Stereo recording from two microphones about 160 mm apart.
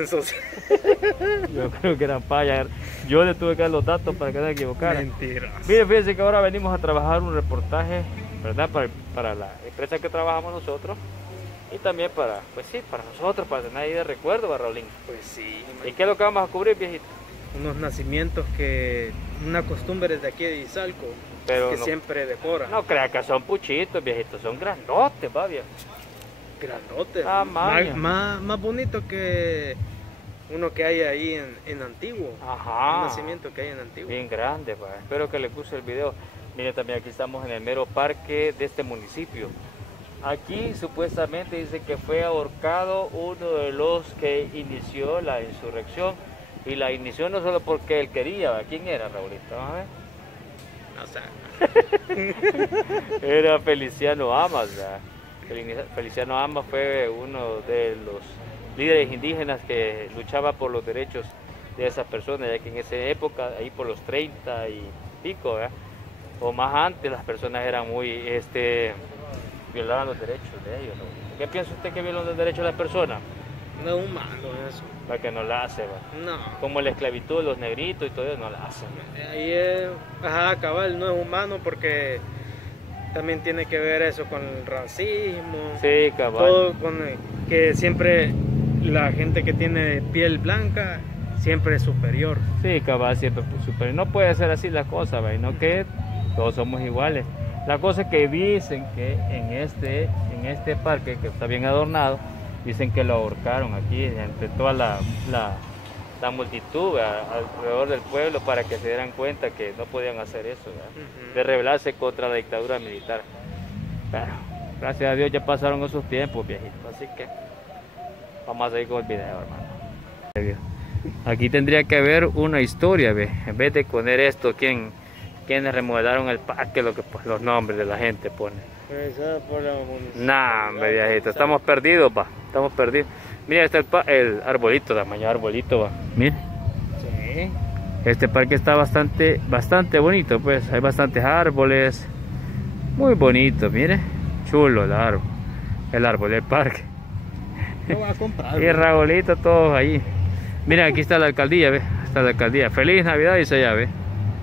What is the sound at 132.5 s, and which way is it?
Speech, 20° right (ahead or behind).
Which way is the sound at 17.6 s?
20° right (ahead or behind).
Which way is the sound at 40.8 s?
10° left (ahead or behind).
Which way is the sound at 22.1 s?
20° right (ahead or behind).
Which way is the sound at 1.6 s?
5° left (ahead or behind).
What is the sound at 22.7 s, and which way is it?
Speech, 10° left (ahead or behind).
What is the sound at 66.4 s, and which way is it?
Speech, 15° left (ahead or behind).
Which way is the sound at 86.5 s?
20° right (ahead or behind).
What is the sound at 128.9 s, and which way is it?
Speech, 60° left (ahead or behind).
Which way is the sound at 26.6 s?
20° right (ahead or behind).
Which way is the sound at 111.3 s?
10° left (ahead or behind).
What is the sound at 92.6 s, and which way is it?
Speech, 15° left (ahead or behind).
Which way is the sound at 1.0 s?
20° right (ahead or behind).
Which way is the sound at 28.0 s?
20° right (ahead or behind).